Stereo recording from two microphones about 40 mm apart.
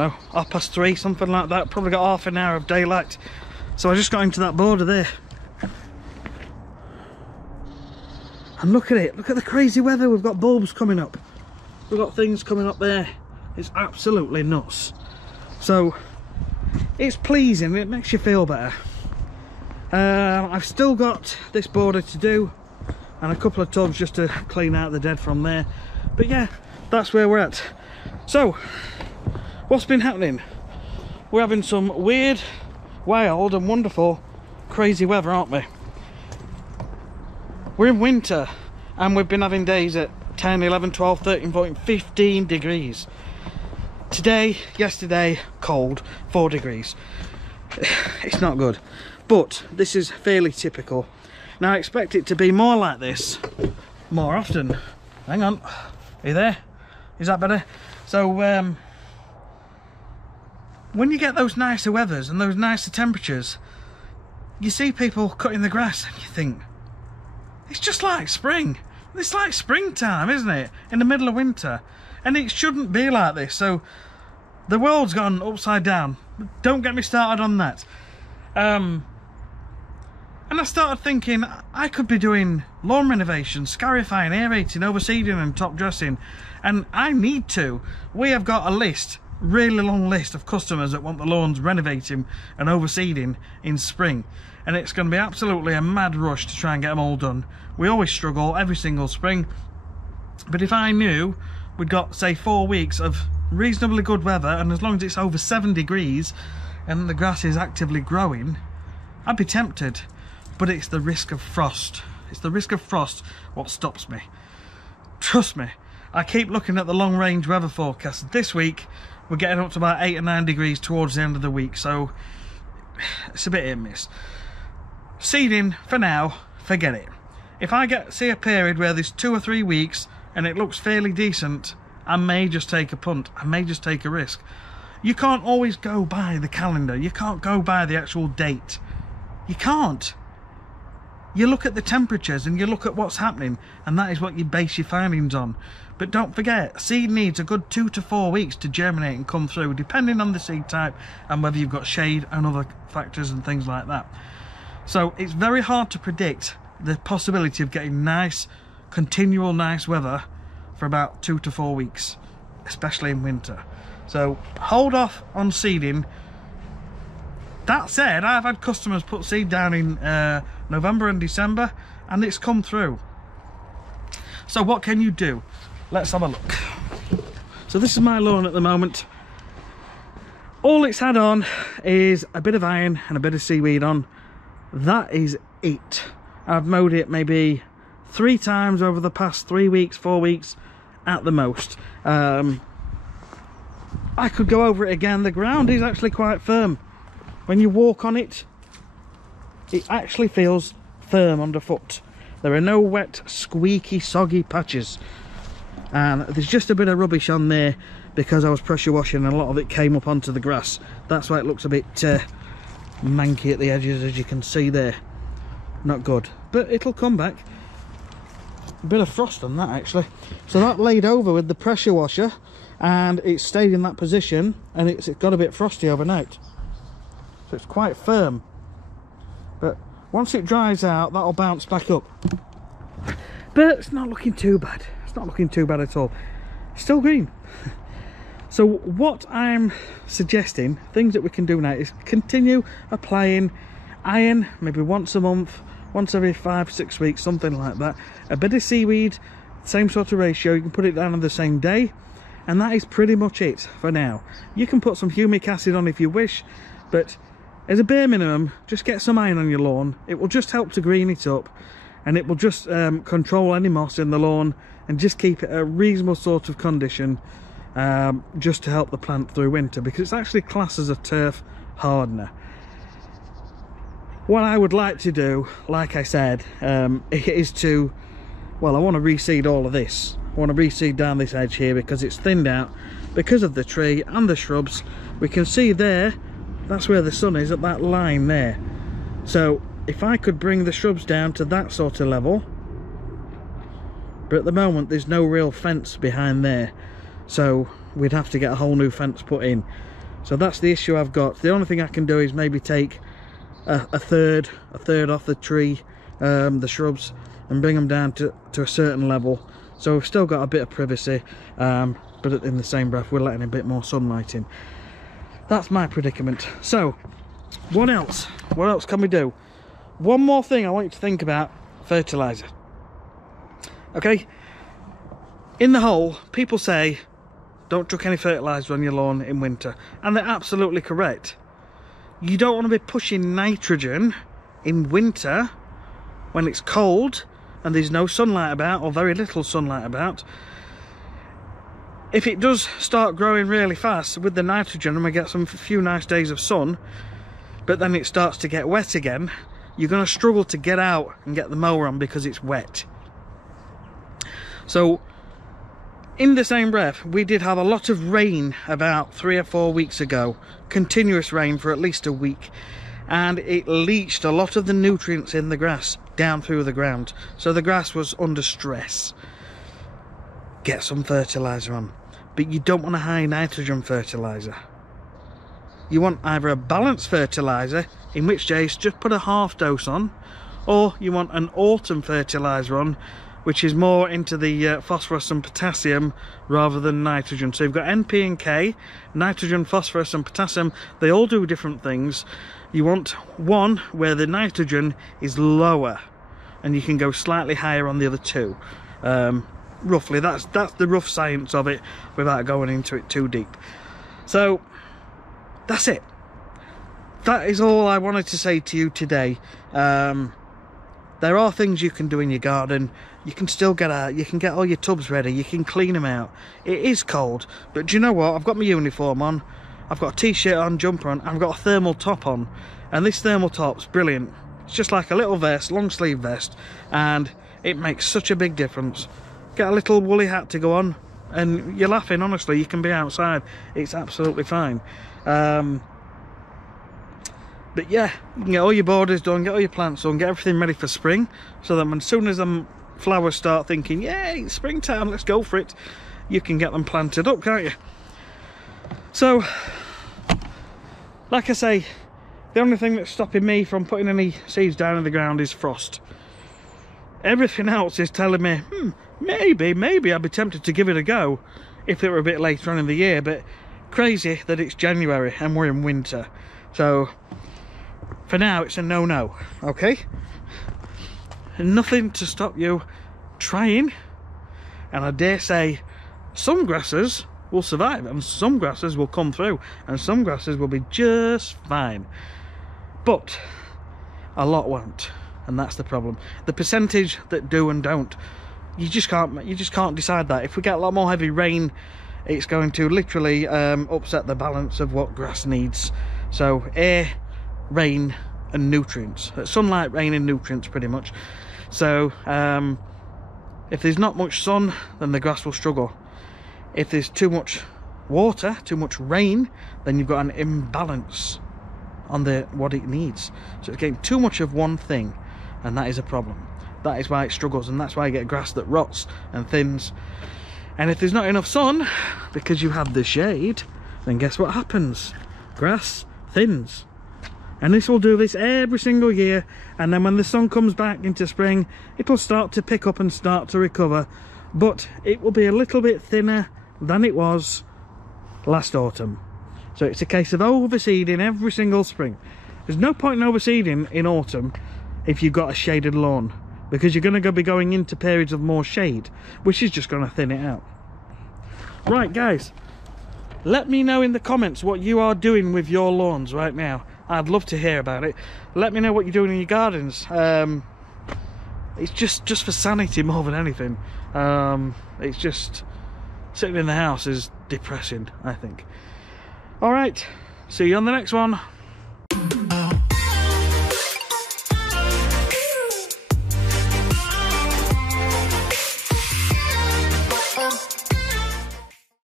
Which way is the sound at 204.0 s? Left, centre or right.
Centre.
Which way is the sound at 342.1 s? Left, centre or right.
Centre.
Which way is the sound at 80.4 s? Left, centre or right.
Centre.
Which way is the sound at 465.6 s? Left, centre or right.
Centre.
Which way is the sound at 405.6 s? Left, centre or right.
Centre.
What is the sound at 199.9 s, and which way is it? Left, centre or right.
Speech, left.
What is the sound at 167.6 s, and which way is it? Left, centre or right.
Speech, right.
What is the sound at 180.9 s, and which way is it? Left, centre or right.
Speech, centre.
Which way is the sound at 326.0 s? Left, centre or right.
Centre.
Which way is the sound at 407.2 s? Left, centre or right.
Centre.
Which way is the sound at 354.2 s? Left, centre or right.
Centre.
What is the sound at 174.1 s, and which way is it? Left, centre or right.
Speech, centre.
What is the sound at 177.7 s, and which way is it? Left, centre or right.
Speech, right.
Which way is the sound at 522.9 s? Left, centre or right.
Centre.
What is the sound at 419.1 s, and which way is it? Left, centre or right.
Speech, right.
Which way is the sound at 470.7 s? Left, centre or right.
Right.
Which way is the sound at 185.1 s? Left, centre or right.
Left.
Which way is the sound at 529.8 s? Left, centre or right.
Left.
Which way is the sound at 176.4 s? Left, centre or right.
Centre.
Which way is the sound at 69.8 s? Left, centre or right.
Centre.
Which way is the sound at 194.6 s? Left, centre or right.
Left.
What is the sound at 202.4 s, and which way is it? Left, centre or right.
Speech, centre.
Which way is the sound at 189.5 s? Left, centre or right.
Left.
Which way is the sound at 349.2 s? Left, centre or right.
Centre.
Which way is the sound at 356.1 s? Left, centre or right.
Centre.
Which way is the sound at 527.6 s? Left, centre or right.
Left.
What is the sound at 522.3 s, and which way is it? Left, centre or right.
Speech, right.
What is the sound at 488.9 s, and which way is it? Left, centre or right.
Speech, right.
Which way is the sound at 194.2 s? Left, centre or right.
Centre.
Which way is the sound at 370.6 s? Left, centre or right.
Centre.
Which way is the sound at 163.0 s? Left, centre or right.
Centre.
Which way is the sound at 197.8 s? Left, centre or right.
Left.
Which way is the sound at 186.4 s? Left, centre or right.
Left.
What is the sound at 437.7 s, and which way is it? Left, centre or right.
Speech, centre.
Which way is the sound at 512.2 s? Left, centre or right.
Right.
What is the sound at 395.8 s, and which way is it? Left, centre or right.
Speech, right.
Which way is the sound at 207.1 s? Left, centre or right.
Right.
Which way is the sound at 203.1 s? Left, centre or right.
Left.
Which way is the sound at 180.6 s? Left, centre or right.
Centre.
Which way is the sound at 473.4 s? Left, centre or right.
Right.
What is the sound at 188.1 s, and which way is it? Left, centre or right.
Speech, left.